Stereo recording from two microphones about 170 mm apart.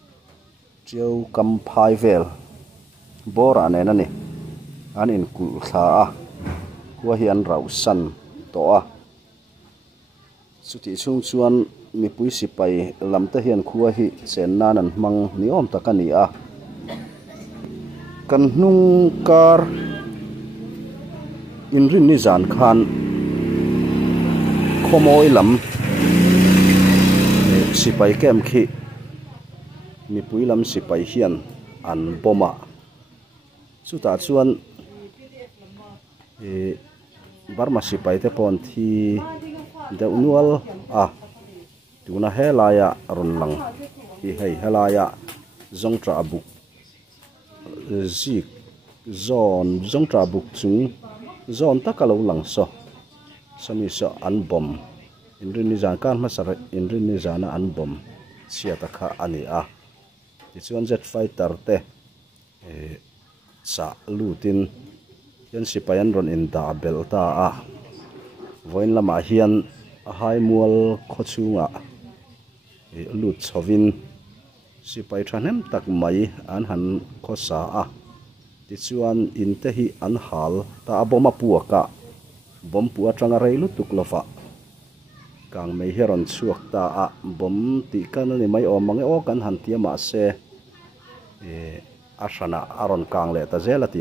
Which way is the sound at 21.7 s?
15° right (ahead or behind).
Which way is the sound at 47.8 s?
5° right (ahead or behind).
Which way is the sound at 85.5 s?
5° right (ahead or behind).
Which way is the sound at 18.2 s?
25° right (ahead or behind).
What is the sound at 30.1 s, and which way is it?
A man's voice, 5° right (ahead or behind).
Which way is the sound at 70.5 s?
5° right (ahead or behind).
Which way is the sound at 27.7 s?
5° right (ahead or behind).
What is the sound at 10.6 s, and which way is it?
Speech, centre (ahead or behind).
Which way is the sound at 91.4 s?
10° right (ahead or behind).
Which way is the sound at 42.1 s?
5° right (ahead or behind).